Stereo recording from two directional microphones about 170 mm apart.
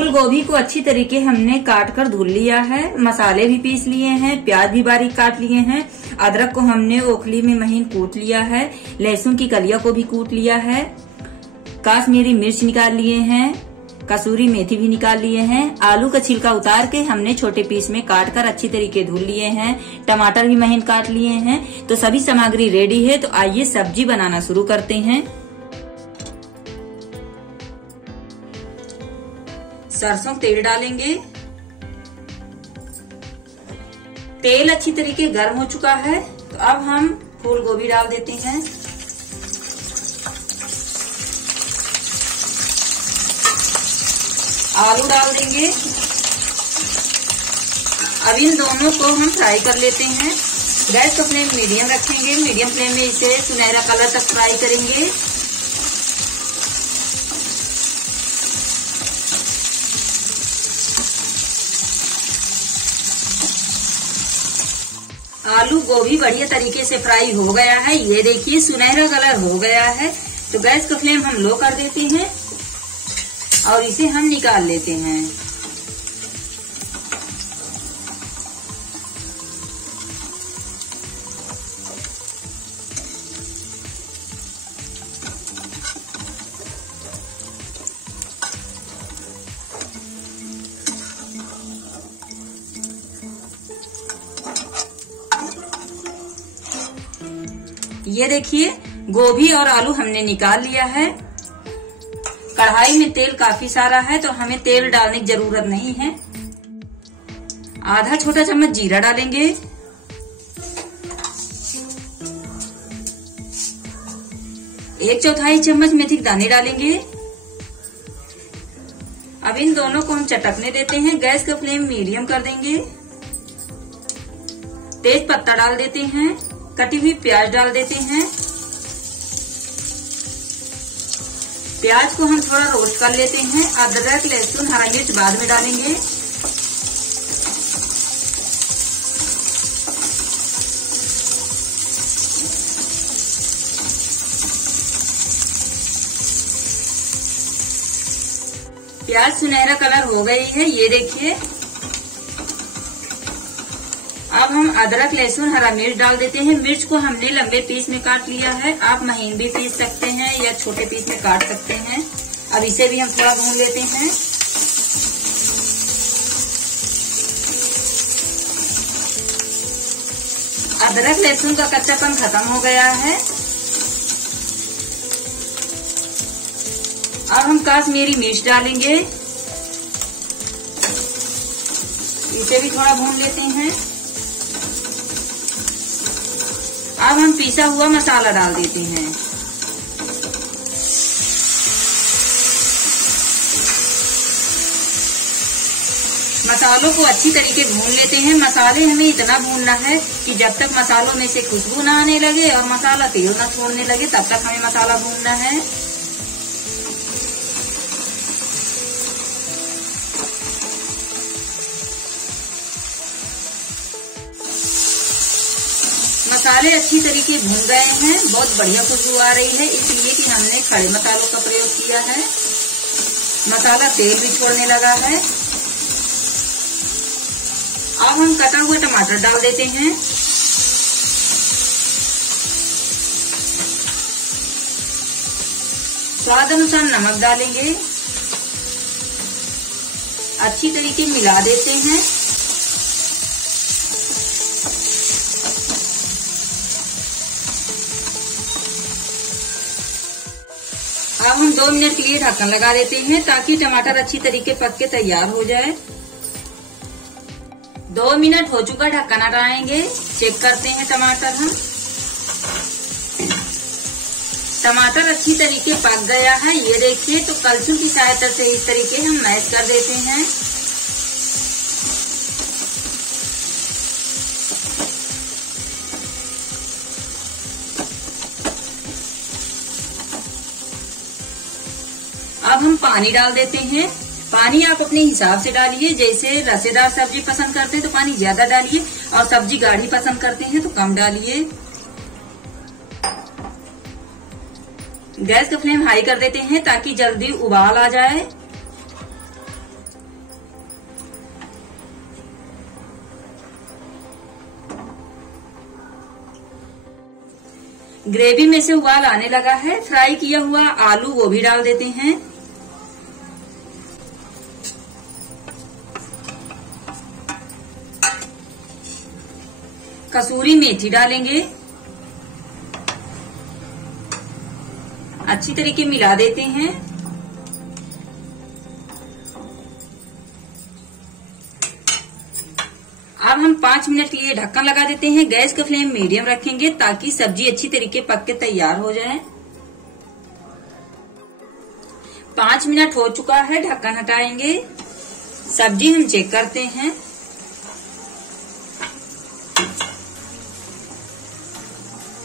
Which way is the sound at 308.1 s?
70° left (ahead or behind).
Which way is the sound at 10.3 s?
50° right (ahead or behind).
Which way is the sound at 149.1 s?
75° left (ahead or behind).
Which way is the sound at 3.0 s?
55° right (ahead or behind).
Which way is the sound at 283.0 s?
70° left (ahead or behind).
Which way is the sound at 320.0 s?
65° left (ahead or behind).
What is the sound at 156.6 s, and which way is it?
A woman's voice, 90° left.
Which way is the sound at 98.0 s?
65° left (ahead or behind).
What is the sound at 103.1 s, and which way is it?
Speech, 65° left (ahead or behind).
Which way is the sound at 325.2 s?
70° left (ahead or behind).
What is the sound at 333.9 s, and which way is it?
A woman's voice, 60° left (ahead or behind).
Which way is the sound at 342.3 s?
70° left (ahead or behind).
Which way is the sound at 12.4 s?
55° right (ahead or behind).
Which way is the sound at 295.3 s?
70° left (ahead or behind).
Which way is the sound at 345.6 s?
55° left (ahead or behind).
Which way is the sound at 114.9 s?
65° left (ahead or behind).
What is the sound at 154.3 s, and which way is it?
A woman's voice, 75° left (ahead or behind).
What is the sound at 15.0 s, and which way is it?
A woman's voice, 50° right (ahead or behind).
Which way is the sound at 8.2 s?
55° right (ahead or behind).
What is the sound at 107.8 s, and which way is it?
Speech, 65° left (ahead or behind).